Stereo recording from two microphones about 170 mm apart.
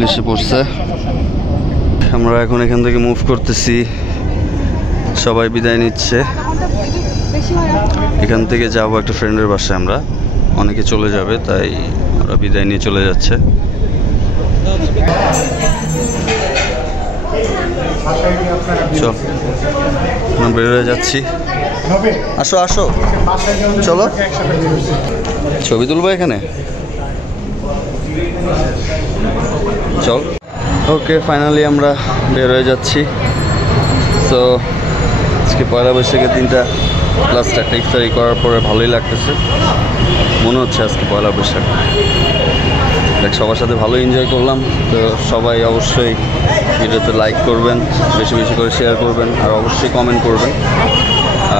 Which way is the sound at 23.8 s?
20° right (ahead or behind).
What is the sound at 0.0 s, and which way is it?
Speech, centre (ahead or behind).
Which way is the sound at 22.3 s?
15° left (ahead or behind).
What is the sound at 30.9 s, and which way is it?
Speech, 5° right (ahead or behind).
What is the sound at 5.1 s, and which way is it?
Speech, 10° right (ahead or behind).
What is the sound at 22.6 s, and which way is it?
Speech, 5° left (ahead or behind).